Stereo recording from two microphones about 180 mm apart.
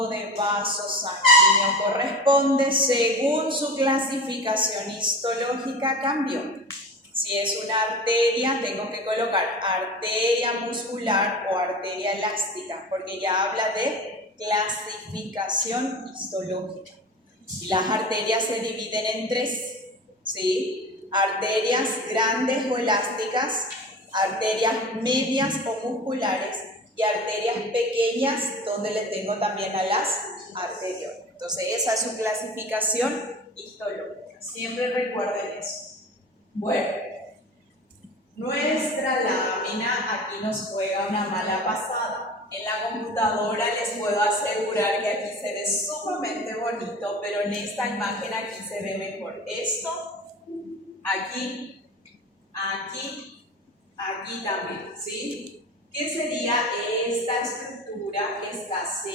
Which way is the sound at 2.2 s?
30° right (ahead or behind).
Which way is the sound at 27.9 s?
30° right (ahead or behind).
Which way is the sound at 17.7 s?
25° right (ahead or behind).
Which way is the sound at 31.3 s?
20° right (ahead or behind).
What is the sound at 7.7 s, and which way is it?
A woman's voice, 25° right (ahead or behind).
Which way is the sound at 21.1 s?
25° right (ahead or behind).